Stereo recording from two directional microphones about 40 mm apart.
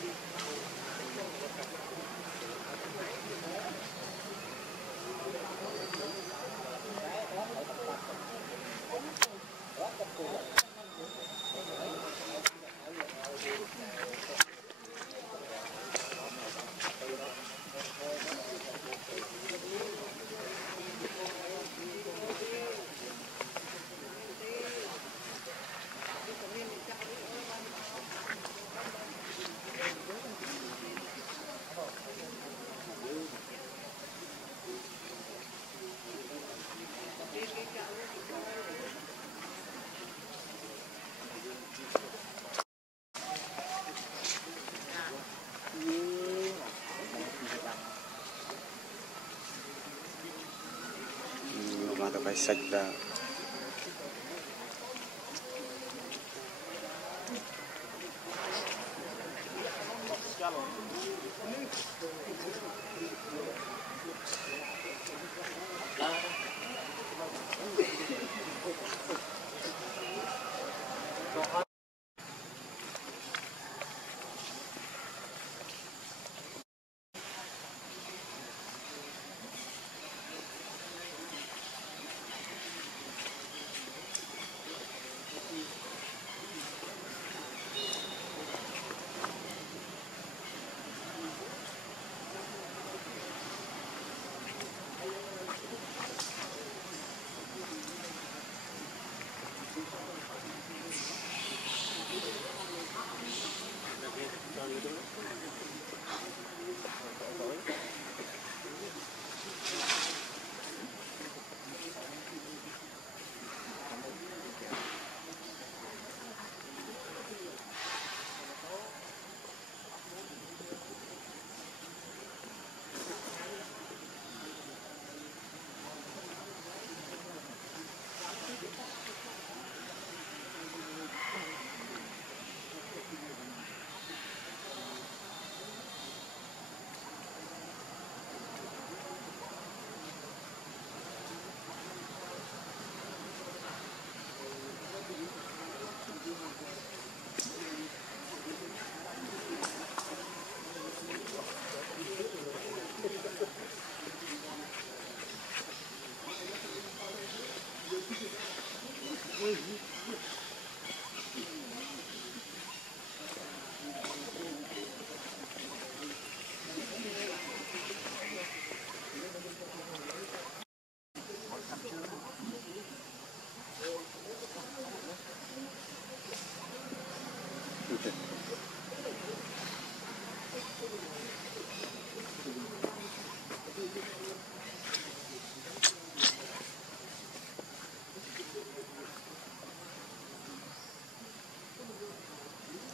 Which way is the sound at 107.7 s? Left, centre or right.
Left.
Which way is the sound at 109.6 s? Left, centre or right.
Centre.